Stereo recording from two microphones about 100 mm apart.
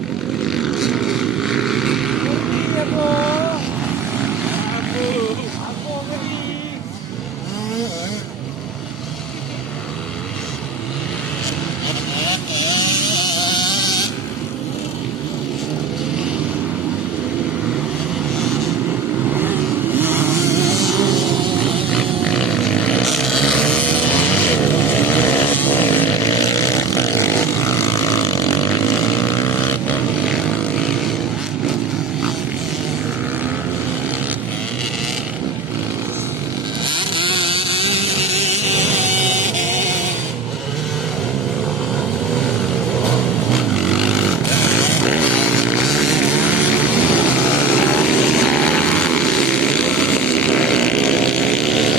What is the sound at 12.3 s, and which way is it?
Vehicle, 45° left (ahead or behind).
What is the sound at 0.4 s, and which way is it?
Vehicle, centre (ahead or behind).